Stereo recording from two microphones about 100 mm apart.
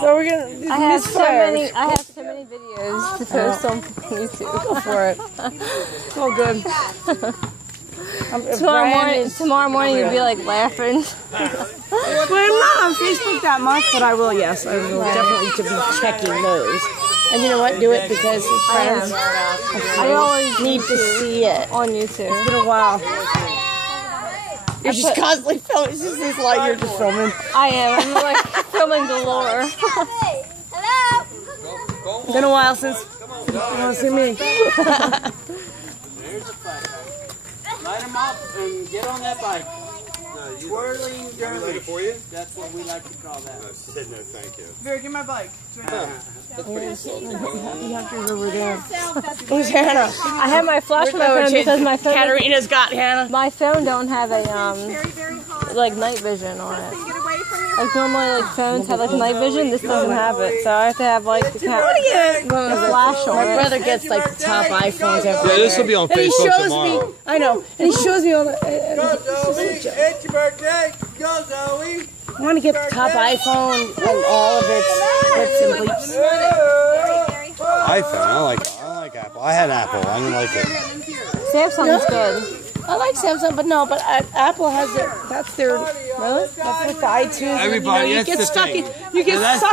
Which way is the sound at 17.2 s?
10° right (ahead or behind).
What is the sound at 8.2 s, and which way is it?
Speech, 30° left (ahead or behind).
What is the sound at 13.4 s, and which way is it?
Speech, 20° left (ahead or behind).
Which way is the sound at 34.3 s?
15° left (ahead or behind).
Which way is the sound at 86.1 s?
30° left (ahead or behind).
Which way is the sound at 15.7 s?
10° left (ahead or behind).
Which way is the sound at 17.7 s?
10° left (ahead or behind).